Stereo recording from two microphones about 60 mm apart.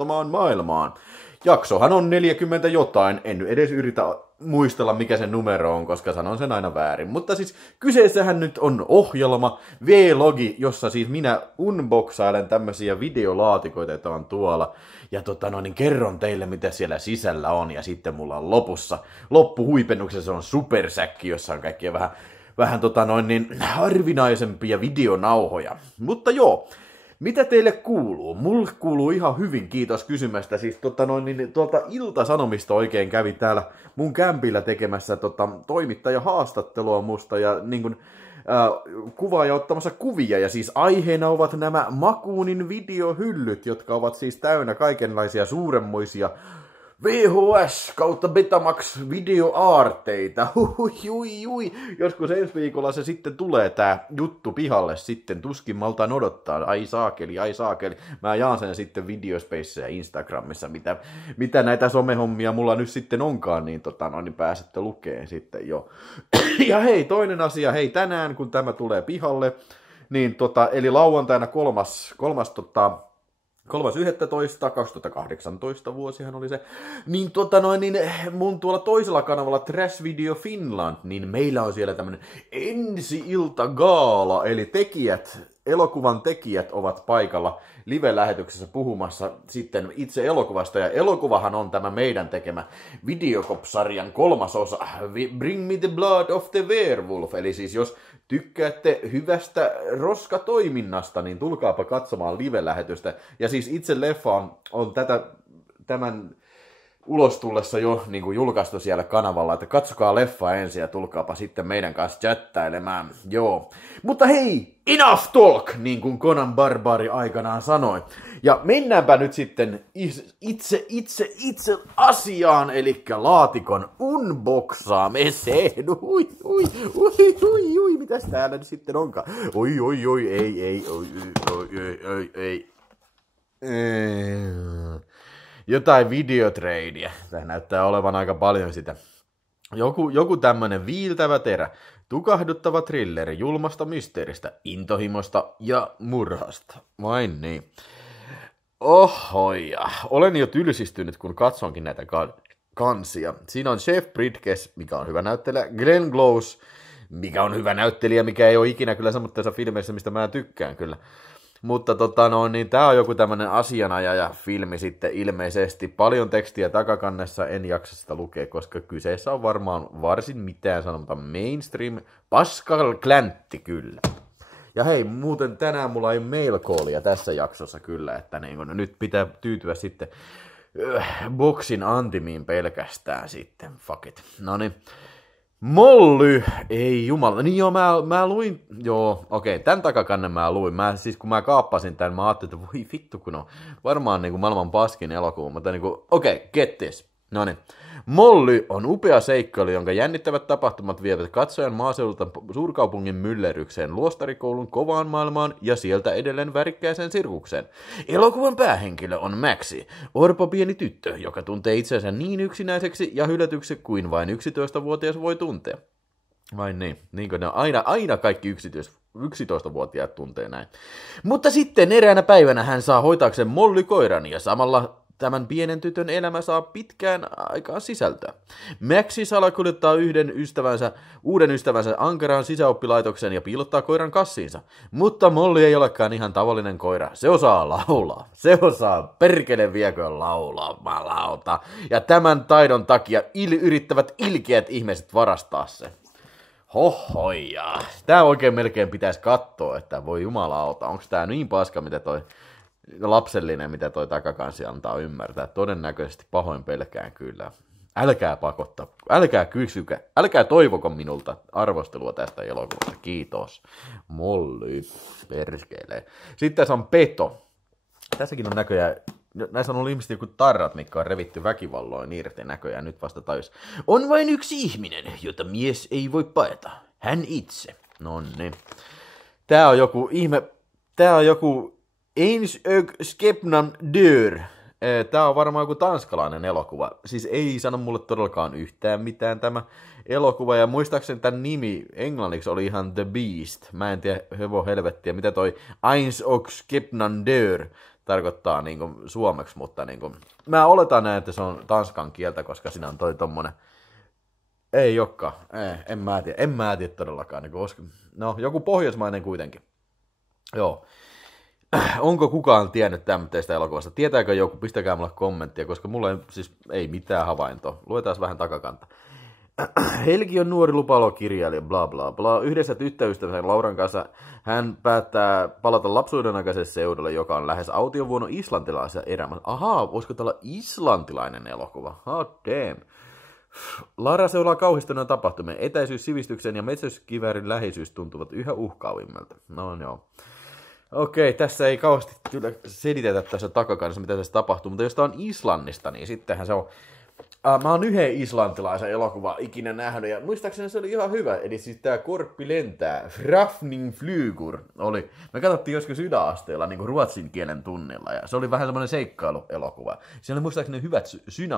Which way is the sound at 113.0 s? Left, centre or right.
Right.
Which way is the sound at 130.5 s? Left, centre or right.
Right.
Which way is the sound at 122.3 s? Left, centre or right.
Centre.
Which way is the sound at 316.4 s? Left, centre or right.
Centre.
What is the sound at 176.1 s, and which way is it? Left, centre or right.
Speech, right.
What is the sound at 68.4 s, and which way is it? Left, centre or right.
Speech, right.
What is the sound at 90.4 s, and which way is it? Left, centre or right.
Speech, centre.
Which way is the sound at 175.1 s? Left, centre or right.
Right.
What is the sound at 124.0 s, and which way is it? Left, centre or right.
Speech, right.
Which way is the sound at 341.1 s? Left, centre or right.
Left.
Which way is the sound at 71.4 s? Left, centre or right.
Centre.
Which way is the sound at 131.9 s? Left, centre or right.
Centre.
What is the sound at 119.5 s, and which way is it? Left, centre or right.
Speech, centre.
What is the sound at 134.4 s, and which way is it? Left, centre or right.
Speech, centre.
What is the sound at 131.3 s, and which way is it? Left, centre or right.
Speech, right.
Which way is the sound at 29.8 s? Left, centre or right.
Centre.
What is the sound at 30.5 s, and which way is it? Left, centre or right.
Speech, right.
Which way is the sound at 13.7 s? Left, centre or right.
Centre.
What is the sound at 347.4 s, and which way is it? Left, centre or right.
Speech, left.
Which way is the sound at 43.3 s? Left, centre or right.
Right.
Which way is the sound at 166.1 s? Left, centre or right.
Centre.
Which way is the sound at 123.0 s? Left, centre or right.
Right.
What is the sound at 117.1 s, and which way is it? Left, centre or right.
Speech, right.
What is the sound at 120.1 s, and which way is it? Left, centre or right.
Speech, centre.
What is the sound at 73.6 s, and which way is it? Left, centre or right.
Speech, right.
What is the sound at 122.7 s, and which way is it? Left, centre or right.
Speech, centre.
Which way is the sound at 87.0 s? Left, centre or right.
Right.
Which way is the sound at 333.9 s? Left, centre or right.
Left.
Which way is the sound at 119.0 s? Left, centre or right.
Centre.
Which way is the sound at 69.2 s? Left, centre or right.
Centre.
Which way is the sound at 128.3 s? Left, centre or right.
Right.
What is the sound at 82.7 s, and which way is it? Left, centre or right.
A man's voice, centre.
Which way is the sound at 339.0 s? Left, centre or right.
Left.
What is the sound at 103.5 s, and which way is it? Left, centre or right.
Speech, centre.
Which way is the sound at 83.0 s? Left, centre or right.
Centre.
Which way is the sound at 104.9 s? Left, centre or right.
Right.